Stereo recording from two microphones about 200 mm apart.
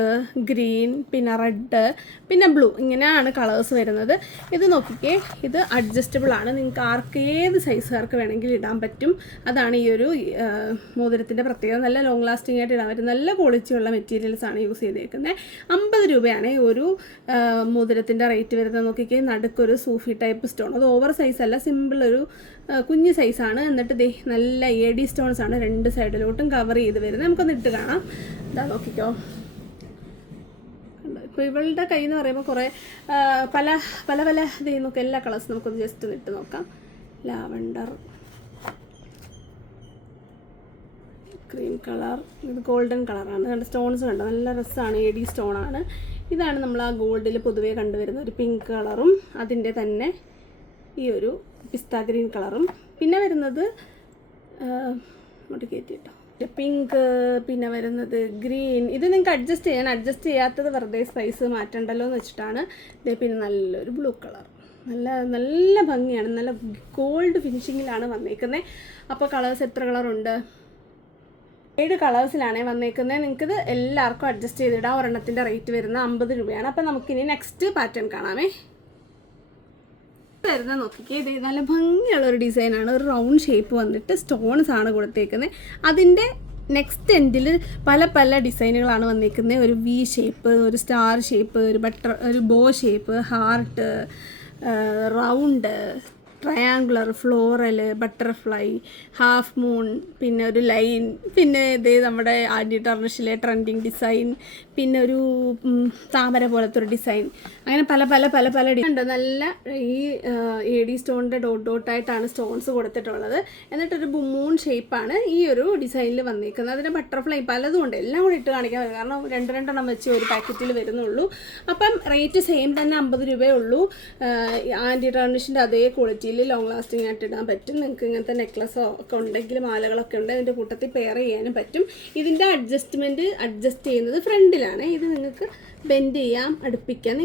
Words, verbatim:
Green, പിന്നെ red, പിന്നെ blue, ഇങ്ങനെയാണ് കളേഴ്സ് വരുന്നത്. ഇത് നോക്കിക്കേ, ഇത് അഡ്ജസ്റ്റബിൾ ആണ്, നിങ്ങൾക്ക് ആർക്ക് ഏത് സൈസുകാർക്ക് വേണമെങ്കിൽ ഇടാൻ പറ്റും. അതാണ് ഈ ഒരു മോതിരത്തിൻ്റെ പ്രത്യേകത. നല്ല ലോങ് ലാസ്റ്റിംഗ് ആയിട്ട് ഇടാൻ പറ്റും. നല്ല ക്വാളിറ്റിയുള്ള മെറ്റീരിയൽസ് ആണ് യൂസ് ചെയ്തേക്കുന്നത്. അമ്പത് രൂപയാണ് ഒരു മോതിരത്തിൻ്റെ റേറ്റ് വരുന്നത്. നോക്കിക്കേ, നടുക്കൊരു സൂഫി ടൈപ്പ് സ്റ്റോൺ, അത് ഓവർ സൈസ് അല്ല, സിമ്പിൾ ഒരു കുഞ്ഞ് സൈസാണ്. എന്നിട്ട് ദേ നല്ല എ ഡി സ്റ്റോൺസ് ആണ് രണ്ട് സൈഡിലോട്ടും കവർ ചെയ്ത് വരുന്നത്. നമുക്കൊന്ന് ഇട്ട് കാണാം. ഇതാ നോക്കിക്കോ, ഇപ്പോൾ ഇവളുടെ കയ്യിൽ എന്ന് പറയുമ്പോൾ കുറേ പല പല പല ഇത് നോക്കാം, എല്ലാ കളേഴ്സും നമുക്കൊന്ന് ജസ്റ്റ് ഒന്ന് ഇട്ട് നോക്കാം. ലാവണ്ടർ, ക്രീം കളർ, ഇത് ഗോൾഡൻ കളറാണ്. കണ്ട സ്റ്റോൺസ് കണ്ടോ, നല്ല രസമാണ്, എ ഡി സ്റ്റോണാണ്. ഇതാണ് നമ്മൾ ആ ഗോൾഡിൽ പൊതുവേ കണ്ടുവരുന്ന ഒരു പിങ്ക് കളറും അതിൻ്റെ തന്നെ ഈ ഒരു പിസ്ത ഗ്രീൻ കളറും. പിന്നെ വരുന്നത് ഇങ്ങോട്ട് കയറ്റിട്ടോ പിങ്ക്, പിന്നെ വരുന്നത് ഗ്രീൻ. ഇത് നിങ്ങൾക്ക് അഡ്ജസ്റ്റ് ചെയ്യാൻ, അഡ്ജസ്റ്റ് ചെയ്യാത്തത് വെറുതെ സ്പൈസ് മാറ്റണ്ടല്ലോ എന്ന് വെച്ചിട്ടാണ്. ഇതേ പിന്നെ നല്ലൊരു ബ്ലൂ കളർ, നല്ല നല്ല ഭംഗിയാണ്, നല്ല ഗോൾഡ് ഫിനിഷിങ്ങിലാണ് വന്നേക്കുന്നത്. അപ്പോൾ കളേഴ്സ് എത്ര കളറുണ്ട്? ഏഴ് കളേഴ്സിലാണ് വന്നേക്കുന്നത്. നിങ്ങൾക്കിത് എല്ലാവർക്കും അഡ്ജസ്റ്റ് ചെയ്തിടാം. ഒരെണ്ണത്തിൻ്റെ റേറ്റ് വരുന്ന അമ്പത് രൂപയാണ്. അപ്പോൾ നമുക്കിനി നെക്സ്റ്റ് പാറ്റേൺ കാണാമേ. വരുന്നത് നോക്കിക്കേ, ഇത് നല്ല ഭംഗിയുള്ളൊരു ഡിസൈനാണ്. ഒരു റൗണ്ട് ഷേപ്പ് വന്നിട്ട് സ്റ്റോൺസ് ആണ് കൊടുത്തേക്കുന്നത്. അതിൻ്റെ നെക്സ്റ്റ് എൻഡിൽ പല പല ഡിസൈനുകളാണ് വന്നിരിക്കുന്നത്. ഒരു വി ഷേപ്പ്, ഒരു സ്റ്റാർ ഷേപ്പ്, ഒരു ബട്ടർ, ഒരു ബോ shape, heart, round, triangular, floral, butterfly, half moon, പിന്നെ ഒരു ലൈൻ, പിന്നെ ഇത് നമ്മുടെ ആൻറ്റി ടർണിഷിലെ ട്രെൻഡിങ് ഡിസൈൻ, പിന്നെ ഒരു താമര പോലത്തെ ഒരു ഡിസൈൻ, അങ്ങനെ പല പല പല പല ഉണ്ട്. നല്ല ഈ എ ഡി സ്റ്റോണിൻ്റെ ഡോട്ട് ഡോട്ടായിട്ടാണ് സ്റ്റോൺസ് കൊടുത്തിട്ടുള്ളത്. എന്നിട്ടൊരു മൂൺ ഷേപ്പാണ് ഈ ഒരു ഡിസൈനിൽ വന്നിരിക്കുന്നത്. അതിൻ്റെ ബട്ടർഫ്ലൈ പലതും ഉണ്ട്, എല്ലാം കൂടി ഇട്ട് കാണിക്കാൻ പറ്റും, കാരണം രണ്ട് രണ്ടെണ്ണം വെച്ച് ഒരു പാക്കറ്റിൽ വരുന്നുള്ളൂ. അപ്പം റേറ്റ് സെയിം തന്നെ, അമ്പത് രൂപയേ ഉള്ളൂ. ആൻറ്റി ടർണിഷിൻ്റെ അതേ ക്വാളിറ്റി ലോങ് ലാസ്റ്റിംഗ് ആയിട്ട് ഇടാൻ പറ്റും. നിങ്ങൾക്ക് ഇങ്ങനത്തെ നെക്ലസോ ഒക്കെ ഉണ്ടെങ്കിൽ, മാലകളൊക്കെ ഉണ്ട്, അതിൻ്റെ കൂട്ടത്തിൽ പെയർ ചെയ്യാനും പറ്റും. ഇതിൻ്റെ അഡ്ജസ്റ്റ്മെൻറ്റ് അഡ്ജസ്റ്റ് ചെയ്യുന്നത് ഫ്രണ്ടിലാണ്. ഇത് നിങ്ങൾക്ക് ബെൻഡ് ചെയ്യാം, അടുപ്പിക്കാം.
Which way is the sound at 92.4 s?
60° left (ahead or behind).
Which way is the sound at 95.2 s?
65° left (ahead or behind).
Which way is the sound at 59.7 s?
55° left (ahead or behind).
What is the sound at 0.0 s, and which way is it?
Speech, 60° left (ahead or behind).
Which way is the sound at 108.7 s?
45° left (ahead or behind).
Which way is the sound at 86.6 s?
65° left (ahead or behind).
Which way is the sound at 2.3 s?
60° left (ahead or behind).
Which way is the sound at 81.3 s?
40° left (ahead or behind).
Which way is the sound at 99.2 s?
65° left (ahead or behind).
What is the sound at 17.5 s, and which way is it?
Speech, 50° left (ahead or behind).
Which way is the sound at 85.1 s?
60° left (ahead or behind).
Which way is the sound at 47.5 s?
50° left (ahead or behind).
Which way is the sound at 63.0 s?
70° left (ahead or behind).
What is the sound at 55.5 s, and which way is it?
A woman's voice, 50° left (ahead or behind).